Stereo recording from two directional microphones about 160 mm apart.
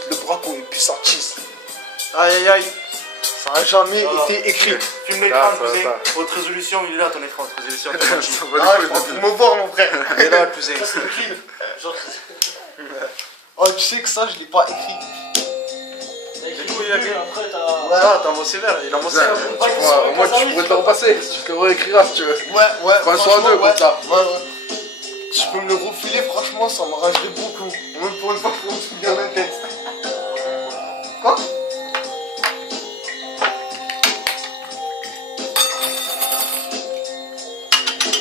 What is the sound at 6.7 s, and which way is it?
A man's voice, 20° right (ahead or behind).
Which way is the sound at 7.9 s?
20° left (ahead or behind).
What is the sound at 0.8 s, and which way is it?
Speech, 20° left (ahead or behind).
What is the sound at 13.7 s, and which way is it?
Speech, 30° left (ahead or behind).